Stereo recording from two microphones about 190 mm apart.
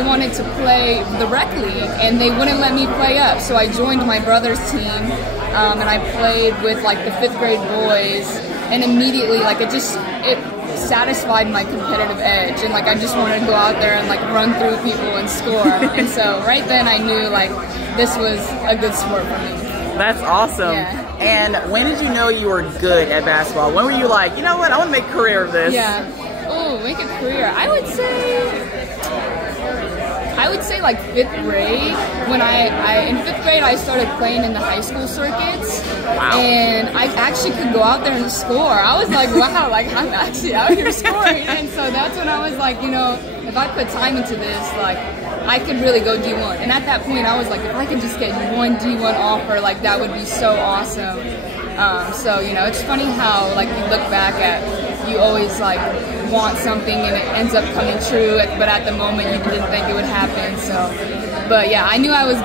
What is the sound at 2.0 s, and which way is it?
Speech, 20° right (ahead or behind).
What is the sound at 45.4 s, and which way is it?
A woman's voice, 15° right (ahead or behind).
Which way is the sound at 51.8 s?
15° right (ahead or behind).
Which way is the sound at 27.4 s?
15° right (ahead or behind).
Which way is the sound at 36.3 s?
20° right (ahead or behind).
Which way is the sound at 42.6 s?
15° right (ahead or behind).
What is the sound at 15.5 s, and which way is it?
Speech, 10° right (ahead or behind).